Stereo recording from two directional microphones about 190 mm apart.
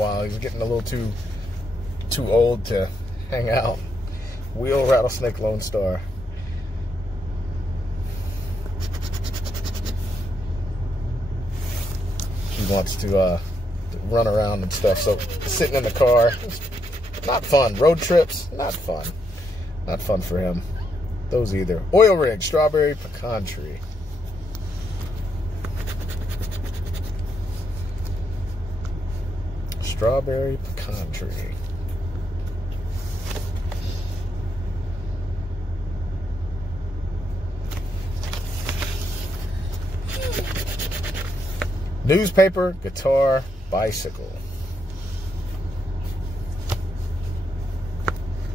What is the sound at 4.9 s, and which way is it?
Speech, 15° left (ahead or behind).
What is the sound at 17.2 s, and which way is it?
Speech, 20° left (ahead or behind).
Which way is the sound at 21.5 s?
15° left (ahead or behind).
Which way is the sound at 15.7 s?
25° left (ahead or behind).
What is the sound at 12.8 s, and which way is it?
Speech, 20° left (ahead or behind).